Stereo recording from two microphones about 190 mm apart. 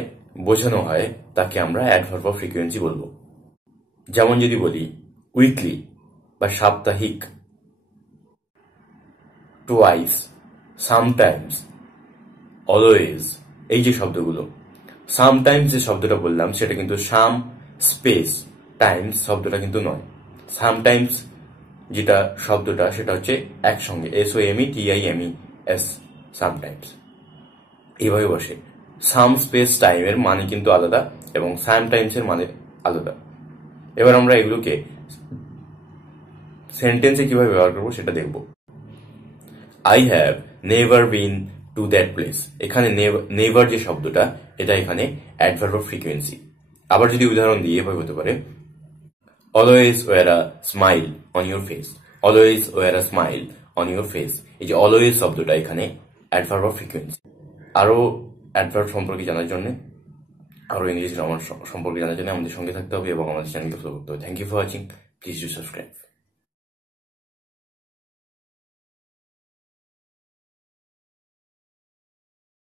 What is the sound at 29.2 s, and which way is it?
Speech, 10° left (ahead or behind).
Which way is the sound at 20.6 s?
10° left (ahead or behind).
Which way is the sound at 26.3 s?
10° left (ahead or behind).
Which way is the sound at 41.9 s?
25° left (ahead or behind).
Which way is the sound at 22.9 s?
10° left (ahead or behind).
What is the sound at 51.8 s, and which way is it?
Speech, 10° left (ahead or behind).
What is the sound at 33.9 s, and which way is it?
Speech, 15° left (ahead or behind).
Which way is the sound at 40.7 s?
10° left (ahead or behind).